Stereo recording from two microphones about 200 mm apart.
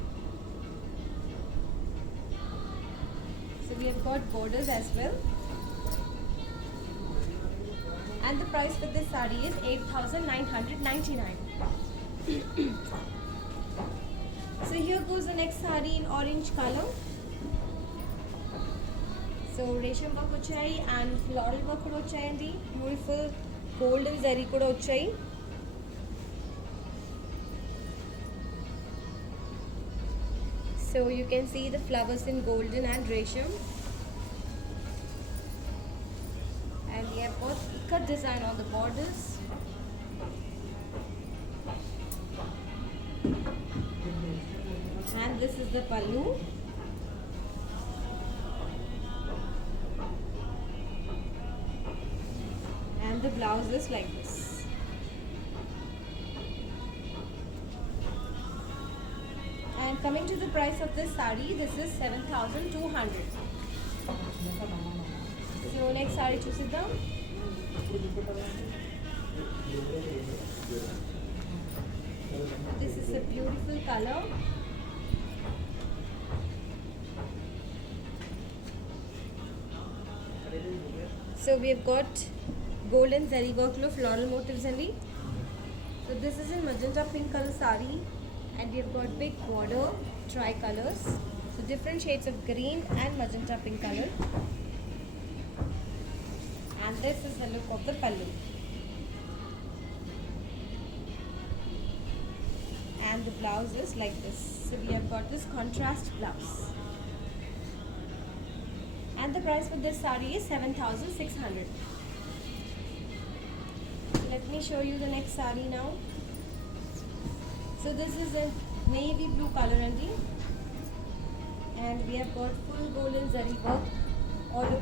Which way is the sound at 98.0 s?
30° right (ahead or behind).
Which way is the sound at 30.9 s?
50° right (ahead or behind).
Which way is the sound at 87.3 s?
55° right (ahead or behind).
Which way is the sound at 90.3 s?
60° right (ahead or behind).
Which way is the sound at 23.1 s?
35° right (ahead or behind).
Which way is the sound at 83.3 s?
55° right (ahead or behind).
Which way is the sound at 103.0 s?
35° right (ahead or behind).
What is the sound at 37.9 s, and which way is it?
A woman's voice, 45° right (ahead or behind).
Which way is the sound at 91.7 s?
45° right (ahead or behind).